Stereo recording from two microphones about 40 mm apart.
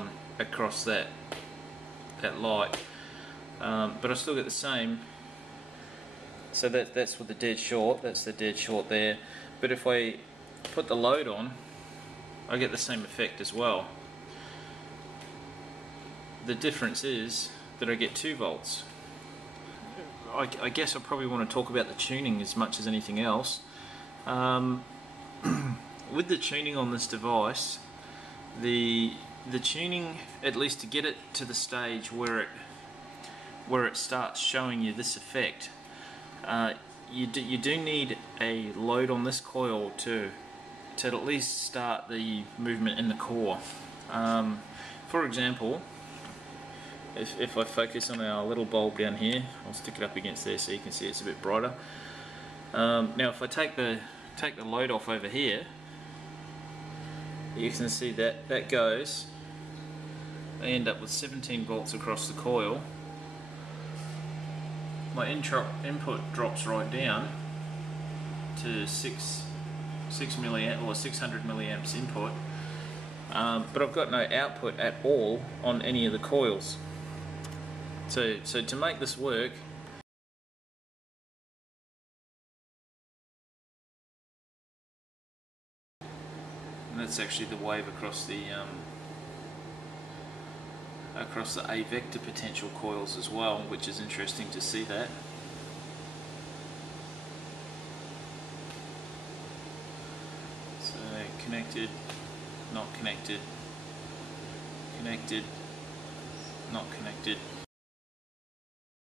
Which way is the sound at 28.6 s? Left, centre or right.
Centre.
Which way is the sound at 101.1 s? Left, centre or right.
Centre.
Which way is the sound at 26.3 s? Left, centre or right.
Centre.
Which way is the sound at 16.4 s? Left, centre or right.
Centre.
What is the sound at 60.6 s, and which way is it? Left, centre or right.
Speech, centre.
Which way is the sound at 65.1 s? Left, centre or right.
Centre.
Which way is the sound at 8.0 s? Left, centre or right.
Right.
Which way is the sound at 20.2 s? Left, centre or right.
Centre.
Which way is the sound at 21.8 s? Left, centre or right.
Right.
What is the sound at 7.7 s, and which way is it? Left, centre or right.
Speech, centre.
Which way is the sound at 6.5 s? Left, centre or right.
Right.